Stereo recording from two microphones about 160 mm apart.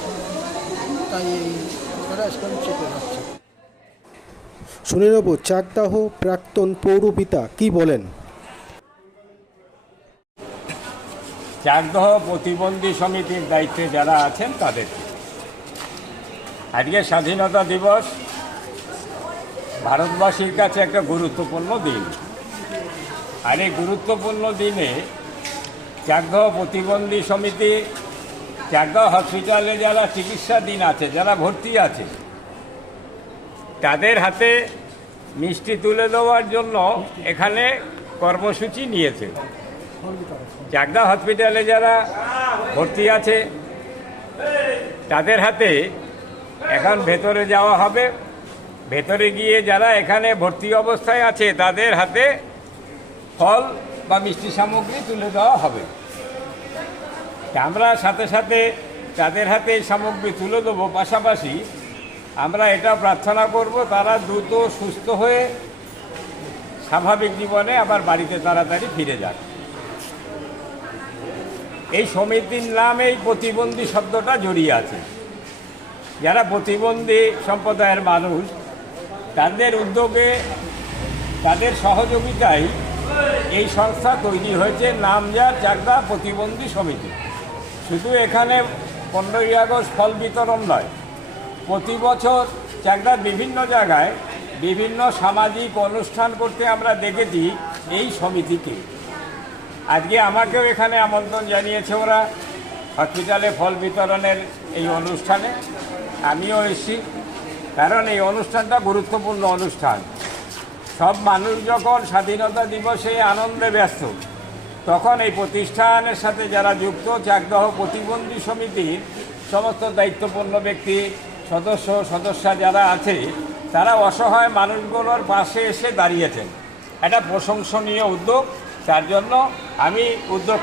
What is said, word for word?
তাই এই টোটোটা আজকাল চেপে যাচ্ছে। শুনে নেব চাকদাহ প্রাক্তন পৌরপিতা কি বলেন। চাকদাহ প্রতিবন্ধী সমিতির দায়িত্বে যারা আছেন তাদের আজকে স্বাধীনতা দিবস ভারতবাসীর কাছে একটা গুরুত্বপূর্ণ দিন। আর এই গুরুত্বপূর্ণ দিনে চাকদাহ প্রতিবন্ধী সমিতি চাকদাহ হসপিটালে যারা চিকিৎসাধীন আছে, যারা ভর্তি আছে, তাদের হাতে মিষ্টি তুলে দেওয়ার জন্য এখানে কর্মসূচি নিয়েছে। চাকদাহ হসপিটালে যারা ভর্তি আছে তাদের হাতে এখন ভেতরে যাওয়া হবে। ভেতরে গিয়ে যারা এখানে ভর্তি অবস্থায় আছে তাদের হাতে ফল বা মিষ্টি সামগ্রী তুলে দেওয়া হবে। আমরা সাথে সাথে তাদের হাতে এই সামগ্রী তুলে দেবো, পাশাপাশি আমরা এটা প্রার্থনা করব তারা দ্রুত সুস্থ হয়ে স্বাভাবিক জীবনে আবার বাড়িতে তাড়াতাড়ি ফিরে যাক। এই সমিতির নামেই প্রতিবন্ধী শব্দটা জড়িয়ে আছে। যারা প্রতিবন্ধী সম্প্রদায়ের মানুষ তাদের উদ্যোগে, তাদের সহযোগিতায় এই সংস্থা তৈরি হয়েছে, নাম যার চাকদাহ প্রতিবন্ধী সমিতি। শুধু এখানে পনেরোই আগস্ট ফল বিতরণ নয়, প্রতি বছর চাকদার বিভিন্ন জায়গায় বিভিন্ন সামাজিক অনুষ্ঠান করতে আমরা দেখেছি এই সমিতিকে। আজকে আমাকেও এখানে আমন্ত্রণ জানিয়েছে ওরা হসপিটালে ফল বিতরণের এই অনুষ্ঠানে, আমিও এসেছি। কারণ এই অনুষ্ঠানটা গুরুত্বপূর্ণ অনুষ্ঠান। সব মানুষ যখন স্বাধীনতা দিবসে আনন্দে ব্যস্ত, তখন এই প্রতিষ্ঠানের সাথে যারা যুক্ত চাকদাহ প্রতিবন্ধী সমিতির সমস্ত দায়িত্বপূর্ণ ব্যক্তি, সদস্য সদস্যা যারা আছে, তারা অসহায় মানুষগুলোর পাশে এসে দাঁড়িয়েছেন। এটা প্রশংসনীয় উদ্যোগ। তার জন্য আমি উদ্যোগ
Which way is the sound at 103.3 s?
30° left (ahead or behind).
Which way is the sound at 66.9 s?
30° left (ahead or behind).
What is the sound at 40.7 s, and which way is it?
A man's voice, 10° left (ahead or behind).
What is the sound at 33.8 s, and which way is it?
A man's voice, 5° left (ahead or behind).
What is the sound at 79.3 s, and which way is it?
A man's voice, 35° left (ahead or behind).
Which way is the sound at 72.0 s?
25° left (ahead or behind).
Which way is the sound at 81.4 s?
40° left (ahead or behind).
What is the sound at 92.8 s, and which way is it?
A man's voice, 30° left (ahead or behind).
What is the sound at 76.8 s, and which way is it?
A man's voice, 30° left (ahead or behind).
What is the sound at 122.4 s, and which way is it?
A man's voice, 30° left (ahead or behind).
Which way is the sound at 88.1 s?
30° left (ahead or behind).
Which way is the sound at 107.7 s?
20° left (ahead or behind).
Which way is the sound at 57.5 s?
30° left (ahead or behind).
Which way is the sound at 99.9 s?
25° left (ahead or behind).